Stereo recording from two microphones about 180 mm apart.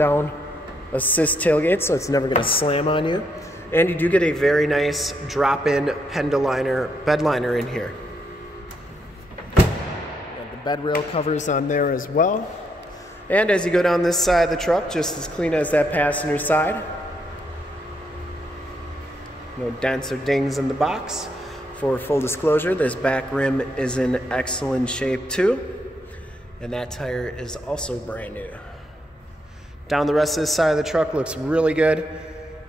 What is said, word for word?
down assist tailgate, so it's never going to slam on you. And you do get a very nice drop-in Pendoliner bed liner in here. Got the bed rail covers on there as well. And as you go down this side of the truck, just as clean as that passenger side. No dents or dings in the box. For full disclosure, this back rim is in excellent shape too. And that tire is also brand new. Down the rest of this side of the truck looks really good.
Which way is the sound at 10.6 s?
30° left (ahead or behind).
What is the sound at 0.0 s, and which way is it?
A woman's voice, 10° left (ahead or behind).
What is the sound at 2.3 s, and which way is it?
Speech, 30° left (ahead or behind).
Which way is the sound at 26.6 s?
5° left (ahead or behind).